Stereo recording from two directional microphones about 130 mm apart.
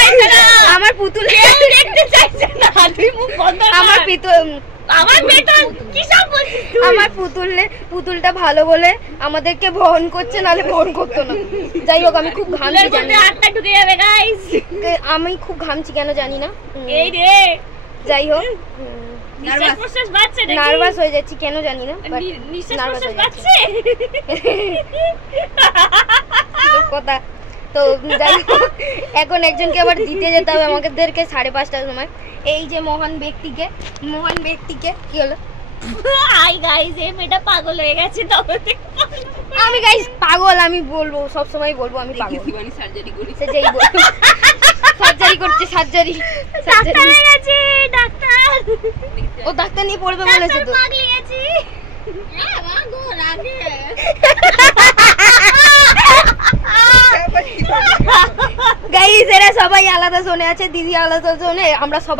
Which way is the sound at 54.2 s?
30° left (ahead or behind).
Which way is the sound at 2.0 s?
90° right.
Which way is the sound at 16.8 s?
90° right.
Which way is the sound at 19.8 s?
75° right (ahead or behind).